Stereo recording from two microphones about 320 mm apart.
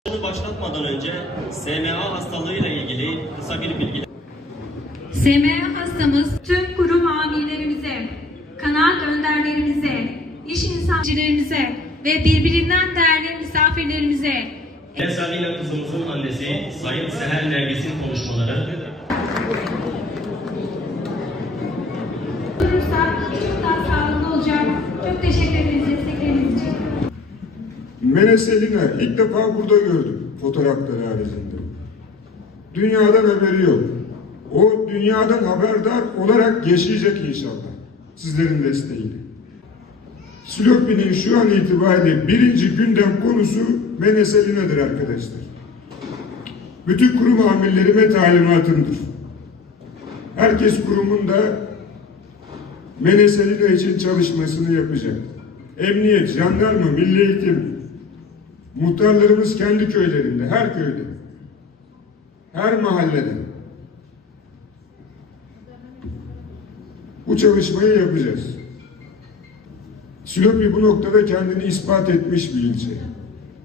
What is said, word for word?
Başlatmadan önce S M A hastalığıyla ilgili kısa bir bilgi. S M A hastamız tüm kurum amirlerimize, kanaat önderlerimize, iş insancılarımıze ve birbirinden değerli misafirlerimize. Salina kızımızın annesi Sayın Seher Nergis'in konuşmaları. Çok daha sağlıklı olacak. Çok teşekkür ederiz destekleriniz için. Meneselina ilk defa burada gördüm fotoğrafları haricinde. Dünyadan haberi yok. O dünyadan haberdar olarak yaşayacak inşallah. Sizlerin desteğiyle. Silopi'nin şu an itibariyle birinci gündem konusu Meneselina'dır arkadaşlar. Bütün kurum amirlerime talimatımdır. Herkes kurumunda Meneselina için çalışmasını yapacak. Emniyet, jandarma, milli eğitim, muhtarlarımız kendi köylerinde, her köyde, her mahallede bu çalışmayı yapacağız. Silopi bu noktada kendini ispat etmiş bir ilçe.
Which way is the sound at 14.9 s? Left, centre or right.
Centre.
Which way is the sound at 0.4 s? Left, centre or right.
Centre.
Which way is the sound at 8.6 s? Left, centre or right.
Centre.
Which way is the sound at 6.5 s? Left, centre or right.
Centre.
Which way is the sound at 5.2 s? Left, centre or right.
Right.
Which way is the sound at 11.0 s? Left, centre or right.
Right.